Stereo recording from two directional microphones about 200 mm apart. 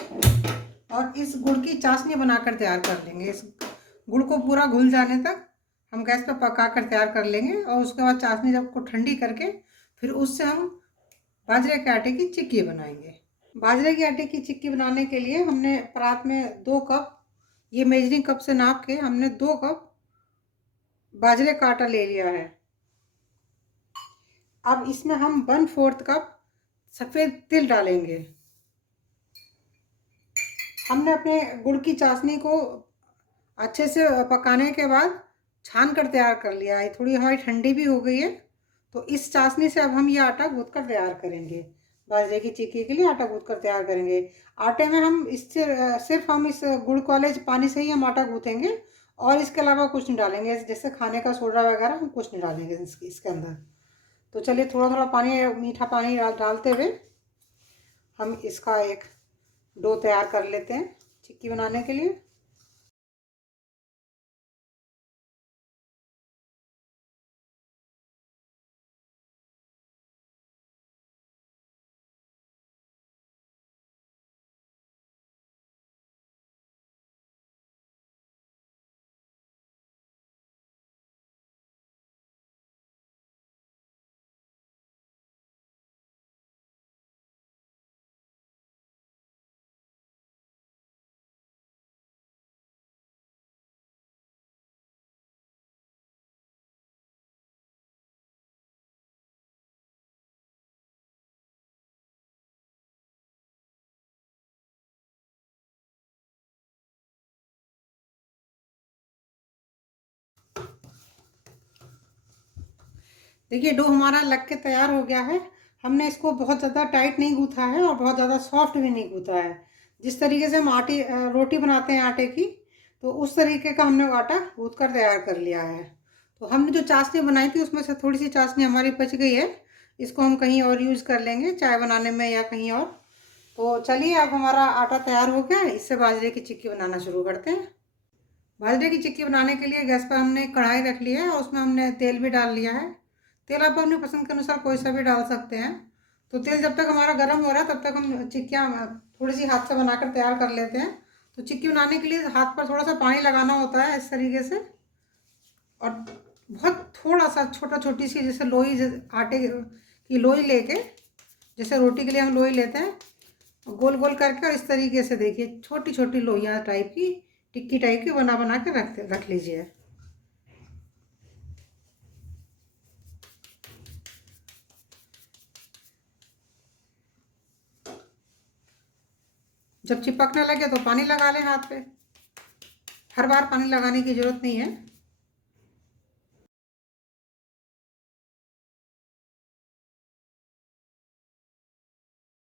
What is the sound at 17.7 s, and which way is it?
A woman's voice, 55° left (ahead or behind).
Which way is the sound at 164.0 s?
55° left (ahead or behind).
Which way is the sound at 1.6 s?
40° left (ahead or behind).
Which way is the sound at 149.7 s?
45° left (ahead or behind).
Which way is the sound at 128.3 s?
50° left (ahead or behind).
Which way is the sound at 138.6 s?
55° left (ahead or behind).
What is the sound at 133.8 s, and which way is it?
A woman's voice, 15° left (ahead or behind).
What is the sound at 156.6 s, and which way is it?
A woman's voice, 55° left (ahead or behind).